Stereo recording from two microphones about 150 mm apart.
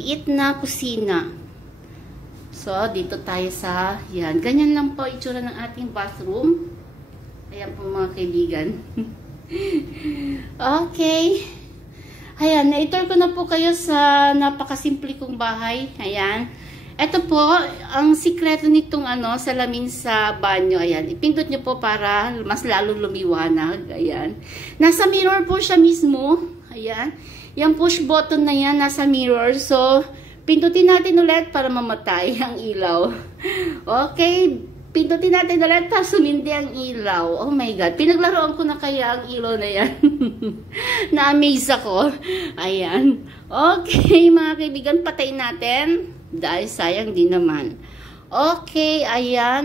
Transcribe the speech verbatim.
Liit na kusina. So, dito tayo sa, yan. Ganyan lang po itsura ng ating bathroom. Ayan po mga kaibigan. Okay. Ayan, na-tour ko na po kayo sa napakasimple kong bahay. Ayan. Ito po, ang sikreto nitong ano, salamin sa banyo. Ayan, ipindot nyo po para mas lalo lumiwanag. Ayan. Nasa mirror po siya mismo. Ayan. Yung push button na yan, nasa mirror. So, pindutin natin ulit para mamatay ang ilaw. Okay, pindutin natin ulit para sumindi ang ilaw. Oh my God, pinaglaruan ko na kaya ang ilaw na yan. Na-amaze ako. Ayan. Okay, mga kaibigan, patayin natin. Dahil sayang din naman. Okay, ayan.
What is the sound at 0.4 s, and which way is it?
A woman's voice, 5° left (ahead or behind).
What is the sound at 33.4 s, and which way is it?
A woman's voice, 15° right (ahead or behind).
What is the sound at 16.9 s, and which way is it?
A woman's voice, 5° right (ahead or behind).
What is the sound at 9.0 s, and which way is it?
A woman's voice, centre (ahead or behind).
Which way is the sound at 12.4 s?
10° left (ahead or behind).